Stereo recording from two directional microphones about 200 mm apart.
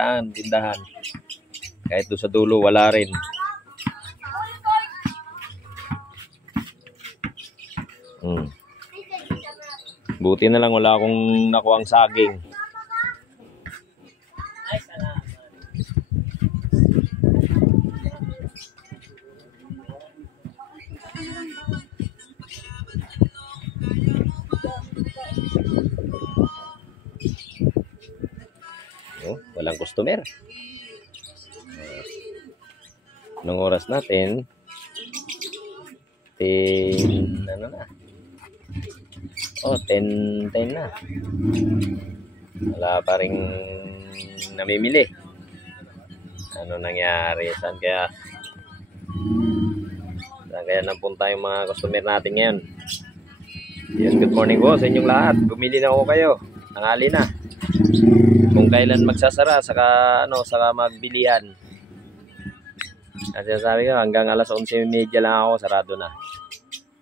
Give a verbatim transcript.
Saan tindahan? Kahit doon sa dulo wala rin. Hmm. Buti na lang wala akong nakuhang saging. Oh, walang customer. Anong oras natin? ten, ano na? Oh, ten, ten na. Wala pa rin namimili. Ano nangyari? Saan kaya? Saan kaya napunta yung mga customer natin ngayon? Yes, good morning po sa inyong lahat. Bumili na ako kayo. Tanghali na. Kung kailan magsasara, saka ano, saka magbilihan. Kasi sabi ko, hanggang alas onse media lang ako, sarado na.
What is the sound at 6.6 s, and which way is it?
Dog, 30° right (ahead or behind).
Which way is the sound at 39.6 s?
20° left (ahead or behind).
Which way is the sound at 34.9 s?
40° right (ahead or behind).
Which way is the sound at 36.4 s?
20° left (ahead or behind).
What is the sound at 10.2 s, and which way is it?
Speech, 20° left (ahead or behind).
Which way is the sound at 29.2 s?
20° left (ahead or behind).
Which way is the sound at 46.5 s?
15° left (ahead or behind).